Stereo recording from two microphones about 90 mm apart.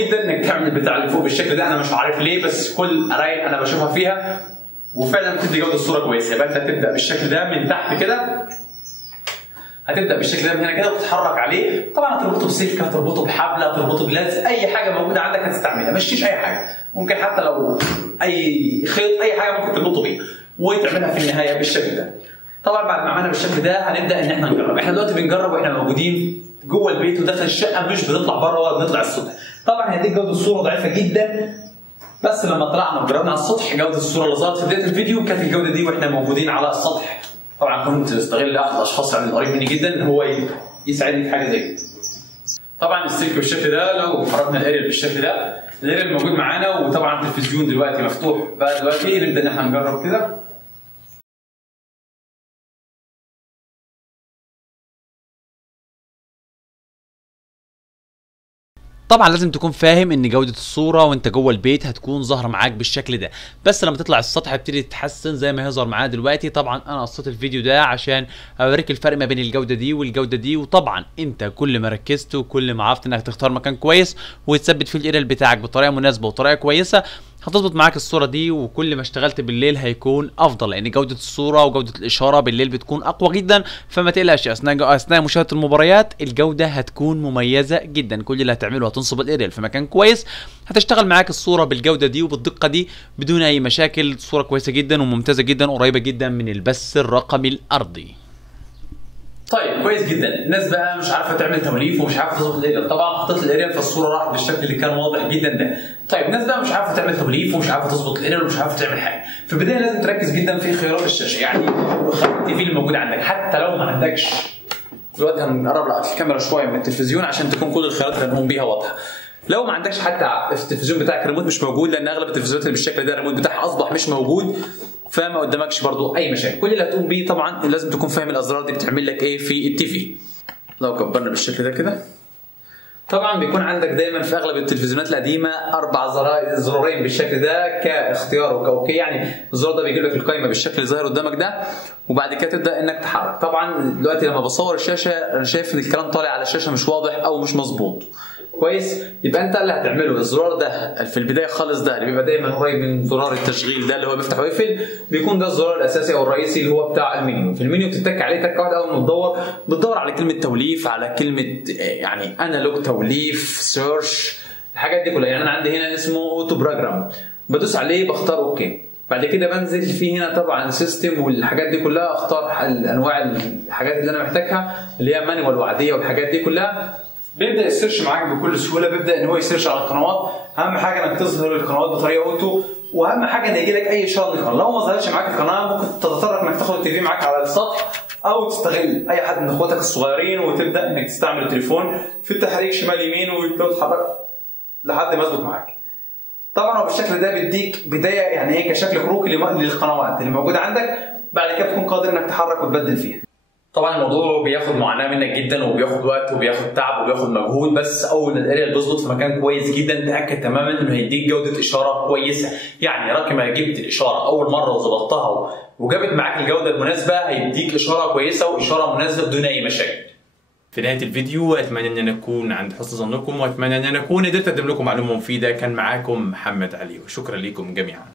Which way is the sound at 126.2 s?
35° left (ahead or behind).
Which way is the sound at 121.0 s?
40° left (ahead or behind).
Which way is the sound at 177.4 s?
20° right (ahead or behind).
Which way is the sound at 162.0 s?
40° left (ahead or behind).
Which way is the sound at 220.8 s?
5° right (ahead or behind).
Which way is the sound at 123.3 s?
65° left (ahead or behind).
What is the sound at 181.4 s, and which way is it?
A man's voice, 15° right (ahead or behind).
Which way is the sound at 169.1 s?
30° left (ahead or behind).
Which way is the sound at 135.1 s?
55° left (ahead or behind).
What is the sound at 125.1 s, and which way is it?
Speech, 35° left (ahead or behind).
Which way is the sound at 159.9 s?
40° left (ahead or behind).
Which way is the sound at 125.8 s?
45° left (ahead or behind).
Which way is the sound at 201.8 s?
15° right (ahead or behind).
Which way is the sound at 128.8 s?
55° left (ahead or behind).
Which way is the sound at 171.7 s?
25° left (ahead or behind).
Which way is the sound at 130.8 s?
60° left (ahead or behind).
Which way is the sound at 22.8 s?
5° left (ahead or behind).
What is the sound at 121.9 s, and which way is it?
Speech, 55° left (ahead or behind).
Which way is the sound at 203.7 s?
20° left (ahead or behind).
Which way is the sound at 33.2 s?
10° left (ahead or behind).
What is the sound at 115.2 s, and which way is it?
Speech, 35° left (ahead or behind).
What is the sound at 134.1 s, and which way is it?
Speech, 35° left (ahead or behind).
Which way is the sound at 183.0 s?
20° right (ahead or behind).